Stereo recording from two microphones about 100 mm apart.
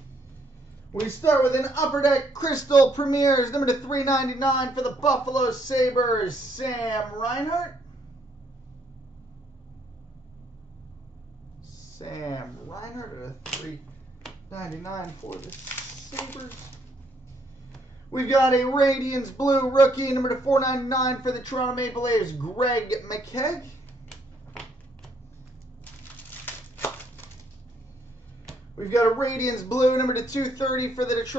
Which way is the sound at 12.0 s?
35° left (ahead or behind).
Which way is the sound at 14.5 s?
25° left (ahead or behind).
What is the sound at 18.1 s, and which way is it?
Speech, 35° left (ahead or behind).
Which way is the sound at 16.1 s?
20° left (ahead or behind).